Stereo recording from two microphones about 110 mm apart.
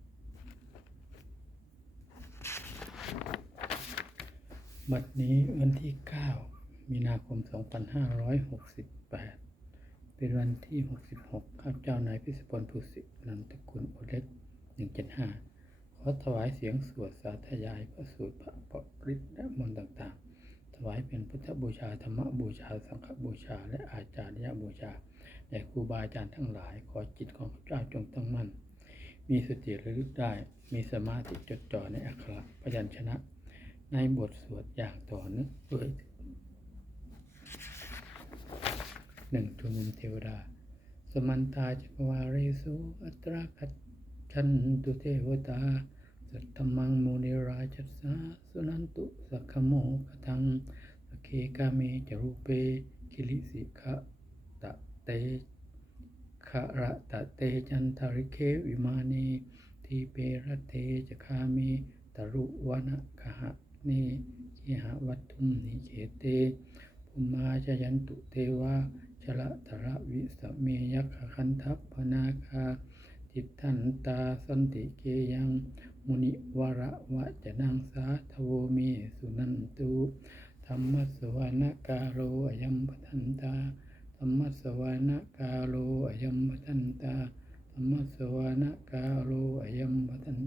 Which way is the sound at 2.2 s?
25° left (ahead or behind).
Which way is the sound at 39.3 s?
25° right (ahead or behind).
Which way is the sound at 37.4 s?
20° left (ahead or behind).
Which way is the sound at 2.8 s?
5° right (ahead or behind).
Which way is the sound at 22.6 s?
20° right (ahead or behind).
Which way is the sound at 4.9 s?
20° right (ahead or behind).